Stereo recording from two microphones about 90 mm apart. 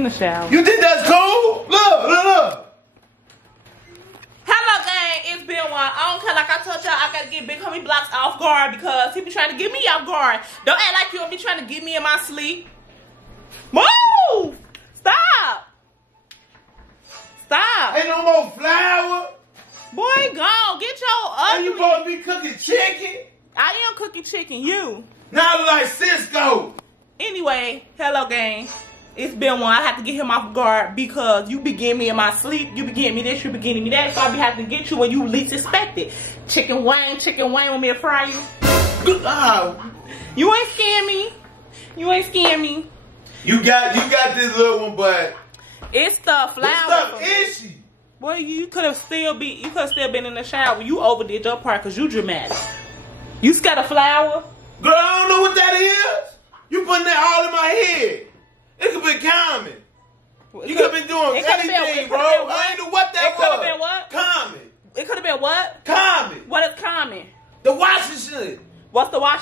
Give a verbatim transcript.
in the shower. You think that's cool? Look, look, look. Hello, gang. It's been one. I don't care. Like I told y'all, I gotta get Big Homie Blocks off guard because he be trying to get me off guard. Don't act like you don't be trying to get me in my sleep. Move! Stop! Stop! Ain't no more flour. Boy, go. Get your ugly. Are you supposed to be cooking chicken? I am cooking chicken. You. Now I look like Cisco. Anyway, hello, gang. It's been one. I have to get him off guard because you be getting me in my sleep. You be getting me this, you be getting me that. So I be having to get you when you least expect it. Chicken wing, chicken wing with me to fry you. Oh. You ain't scaring me. You ain't scaring me. You got you got this little one, but it's the flour. What stuff is she? Boy, you could have still be you could have still been in the shower. You overdid your part because you dramatic. You scared of flour? Girl, I don't know what that is. You putting that all in my head. It could be common. Well, you could have been doing anything, bro. I ain't know what that it was. It could have been what? Common. It could have been what? Common. What is common? The washing shit. What's the washing?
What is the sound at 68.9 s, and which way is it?
A man's voice, 20° left (ahead or behind).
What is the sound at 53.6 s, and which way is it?
A man's voice, 20° left (ahead or behind).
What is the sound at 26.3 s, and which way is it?
A woman's voice, 20° left (ahead or behind).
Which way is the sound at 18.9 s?
20° left (ahead or behind).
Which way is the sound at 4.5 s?
5° right (ahead or behind).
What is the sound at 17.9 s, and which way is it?
Speech, 20° right (ahead or behind).